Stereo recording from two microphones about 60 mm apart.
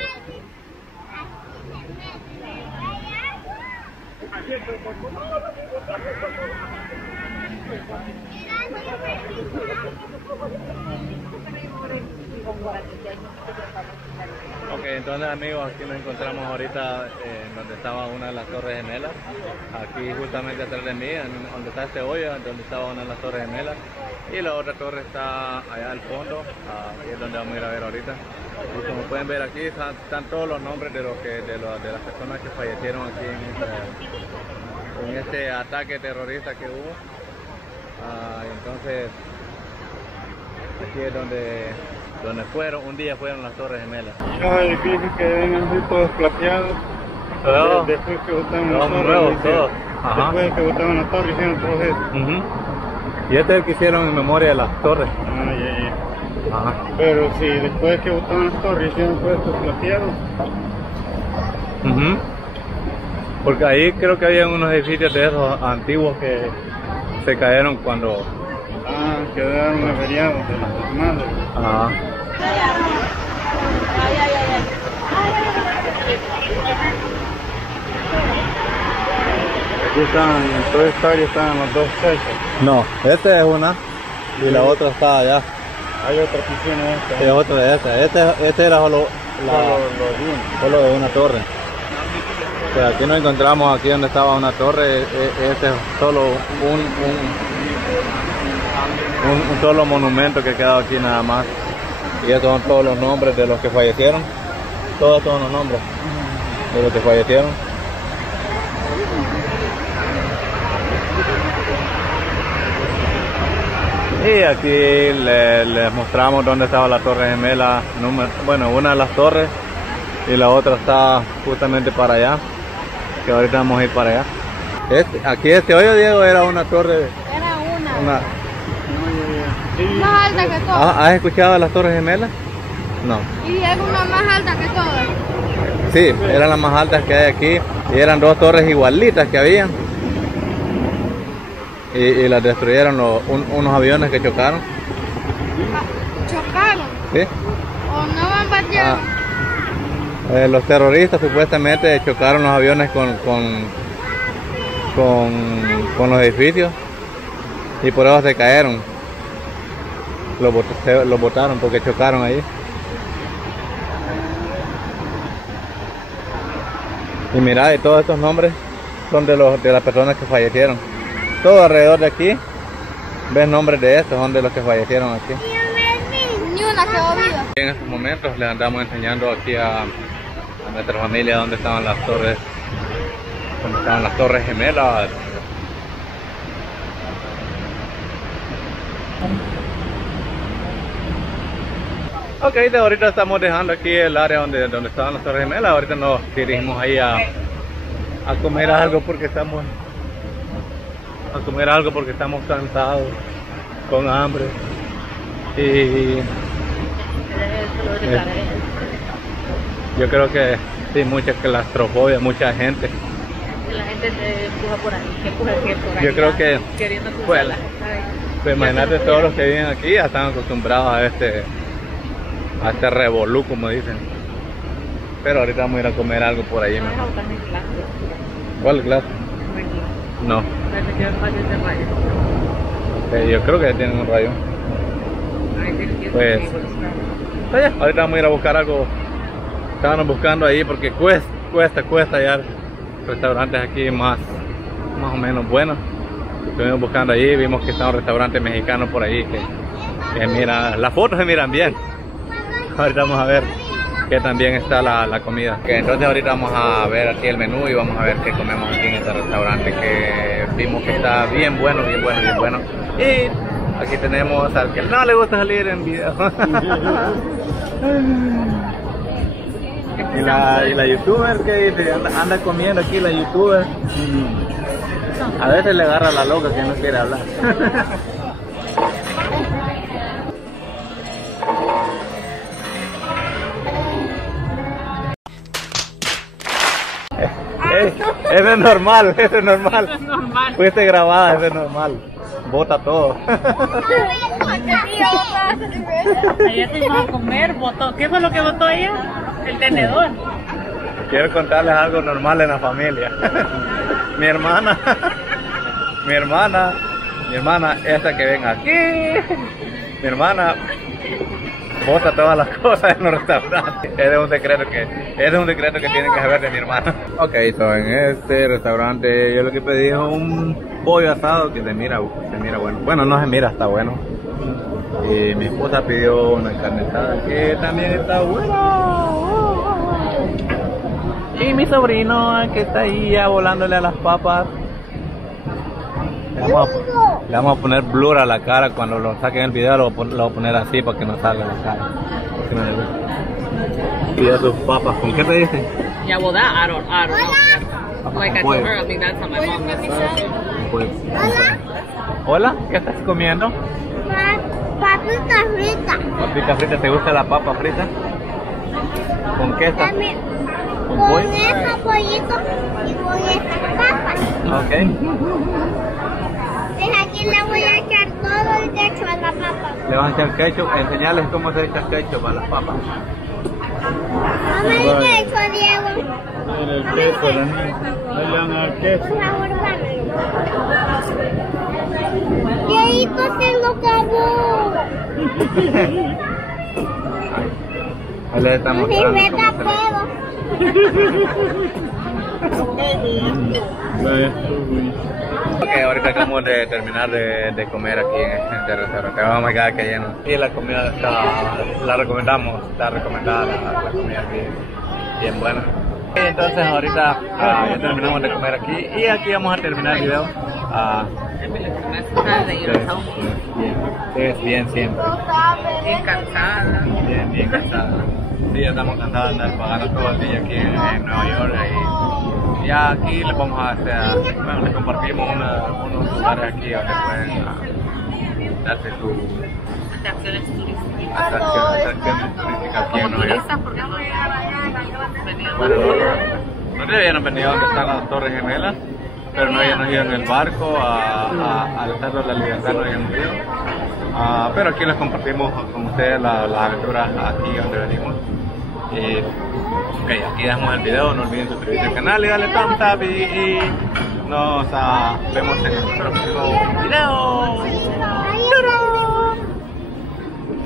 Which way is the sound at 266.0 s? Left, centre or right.
Right.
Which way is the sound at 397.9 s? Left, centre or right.
Centre.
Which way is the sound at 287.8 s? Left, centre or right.
Right.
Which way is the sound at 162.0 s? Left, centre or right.
Right.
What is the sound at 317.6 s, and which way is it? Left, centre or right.
A man's voice, right.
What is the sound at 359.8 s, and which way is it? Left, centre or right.
A man's voice, right.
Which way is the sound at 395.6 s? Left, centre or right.
Centre.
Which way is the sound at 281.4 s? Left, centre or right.
Right.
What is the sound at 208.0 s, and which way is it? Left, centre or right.
Speech, centre.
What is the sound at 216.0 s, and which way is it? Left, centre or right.
Speech, centre.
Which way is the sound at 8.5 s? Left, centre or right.
Centre.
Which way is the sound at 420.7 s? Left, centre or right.
Centre.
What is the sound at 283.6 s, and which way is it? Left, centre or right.
Music, right.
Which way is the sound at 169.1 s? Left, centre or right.
Right.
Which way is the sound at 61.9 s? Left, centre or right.
Right.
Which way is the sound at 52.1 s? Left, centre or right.
Right.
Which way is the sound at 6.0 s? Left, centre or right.
Centre.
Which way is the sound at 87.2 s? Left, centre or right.
Right.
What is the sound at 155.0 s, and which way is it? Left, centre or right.
Speech, right.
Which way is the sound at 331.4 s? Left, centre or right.
Right.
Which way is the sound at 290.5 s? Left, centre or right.
Right.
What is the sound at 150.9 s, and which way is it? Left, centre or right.
Speech, centre.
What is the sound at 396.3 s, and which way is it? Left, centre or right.
A man's voice, centre.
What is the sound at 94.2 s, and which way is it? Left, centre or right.
Speech, right.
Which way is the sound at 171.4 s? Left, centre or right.
Right.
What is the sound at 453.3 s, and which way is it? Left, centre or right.
Speech, right.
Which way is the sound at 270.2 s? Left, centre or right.
Right.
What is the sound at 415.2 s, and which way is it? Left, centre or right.
Speech, right.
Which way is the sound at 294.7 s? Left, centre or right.
Centre.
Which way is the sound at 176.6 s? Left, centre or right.
Centre.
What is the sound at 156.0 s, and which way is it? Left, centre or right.
Speech, right.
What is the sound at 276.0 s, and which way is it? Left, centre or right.
Speech, right.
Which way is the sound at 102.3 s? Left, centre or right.
Right.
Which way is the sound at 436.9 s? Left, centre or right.
Centre.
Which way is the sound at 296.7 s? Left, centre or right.
Left.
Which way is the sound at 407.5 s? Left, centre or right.
Centre.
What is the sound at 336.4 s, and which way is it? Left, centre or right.
A man's voice, right.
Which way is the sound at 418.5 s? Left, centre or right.
Right.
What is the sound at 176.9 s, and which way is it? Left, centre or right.
Speech, centre.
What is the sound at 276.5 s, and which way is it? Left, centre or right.
Speech, right.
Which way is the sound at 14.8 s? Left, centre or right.
Centre.